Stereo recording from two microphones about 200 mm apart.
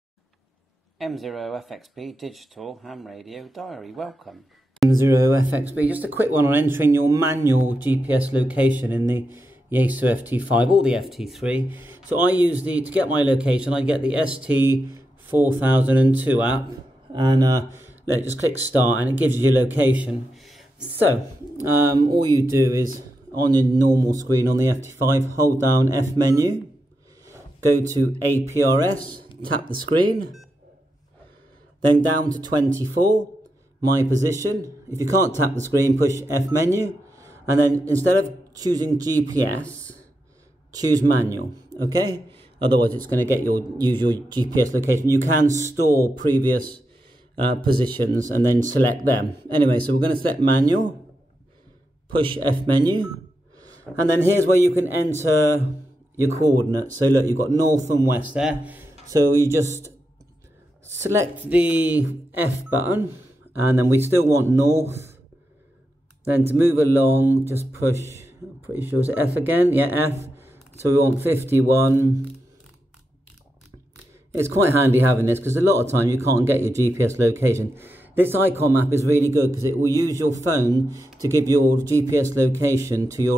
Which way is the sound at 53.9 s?
Centre (ahead or behind).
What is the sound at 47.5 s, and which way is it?
Speech, 25° right (ahead or behind).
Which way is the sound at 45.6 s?
15° right (ahead or behind).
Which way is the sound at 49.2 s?
25° right (ahead or behind).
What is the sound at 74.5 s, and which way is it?
Speech, 15° right (ahead or behind).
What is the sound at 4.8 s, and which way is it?
Speech, 15° right (ahead or behind).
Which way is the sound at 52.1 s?
25° right (ahead or behind).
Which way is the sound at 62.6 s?
10° right (ahead or behind).